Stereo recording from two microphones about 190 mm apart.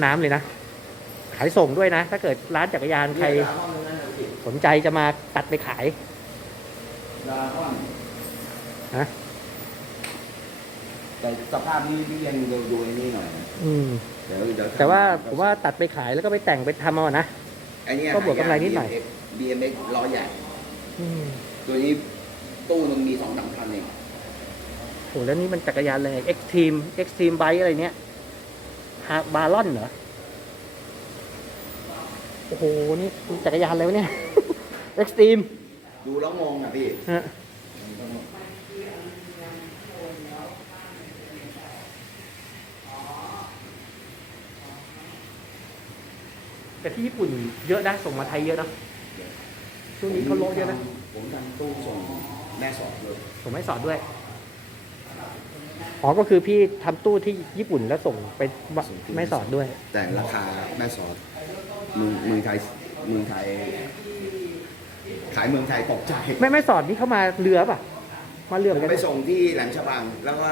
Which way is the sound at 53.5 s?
Centre (ahead or behind).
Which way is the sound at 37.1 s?
Centre (ahead or behind).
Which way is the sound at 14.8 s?
20° right (ahead or behind).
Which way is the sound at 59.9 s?
65° left (ahead or behind).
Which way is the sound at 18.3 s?
10° right (ahead or behind).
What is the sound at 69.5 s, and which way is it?
A man's voice, 60° left (ahead or behind).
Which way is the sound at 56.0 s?
5° left (ahead or behind).